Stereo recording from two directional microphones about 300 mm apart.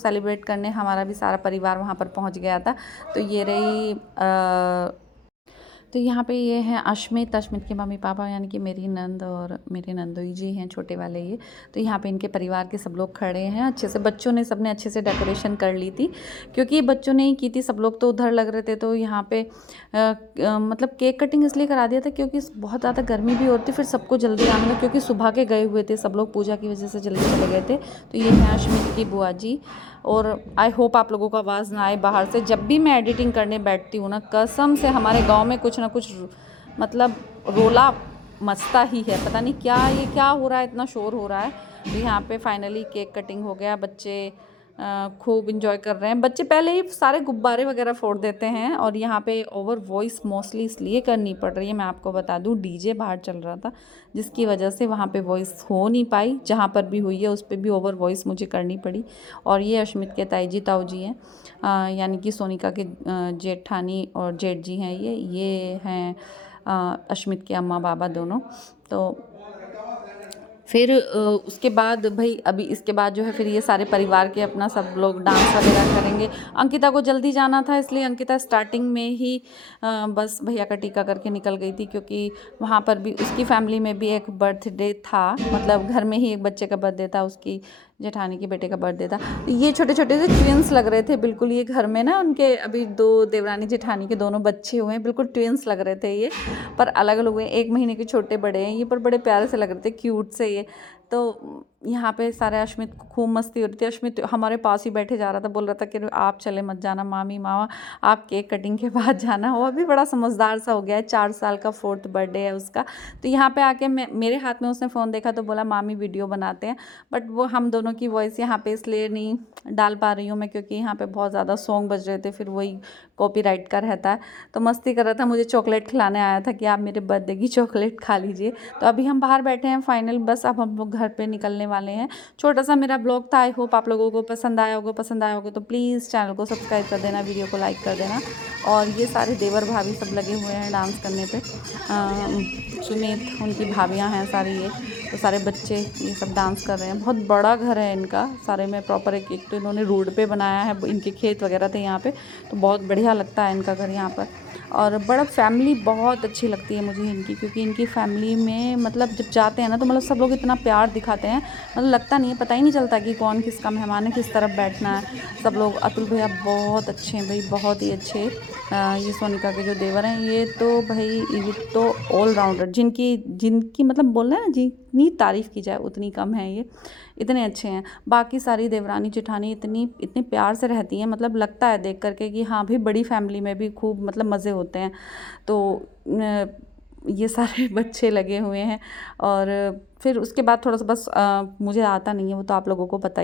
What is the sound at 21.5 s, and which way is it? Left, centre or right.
Speech, centre.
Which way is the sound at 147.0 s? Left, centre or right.
Centre.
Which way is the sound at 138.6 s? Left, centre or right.
Centre.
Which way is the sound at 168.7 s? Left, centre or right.
Centre.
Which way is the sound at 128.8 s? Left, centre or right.
Centre.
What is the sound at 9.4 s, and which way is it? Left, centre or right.
Speech, centre.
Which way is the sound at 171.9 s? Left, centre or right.
Centre.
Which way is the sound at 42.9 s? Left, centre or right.
Centre.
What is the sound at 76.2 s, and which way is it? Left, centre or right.
A woman's voice, centre.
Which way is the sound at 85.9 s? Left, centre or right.
Centre.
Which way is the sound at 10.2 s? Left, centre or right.
Centre.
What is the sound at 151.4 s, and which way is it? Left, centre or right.
A woman's voice, centre.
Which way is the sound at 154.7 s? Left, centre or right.
Centre.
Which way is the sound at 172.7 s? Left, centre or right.
Centre.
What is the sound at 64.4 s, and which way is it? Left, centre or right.
A woman's voice, centre.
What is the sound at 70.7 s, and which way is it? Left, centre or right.
A woman's voice, left.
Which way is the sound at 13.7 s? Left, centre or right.
Centre.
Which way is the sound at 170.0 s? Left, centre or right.
Centre.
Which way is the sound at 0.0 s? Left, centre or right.
Centre.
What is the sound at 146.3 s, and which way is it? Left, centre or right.
Speech, centre.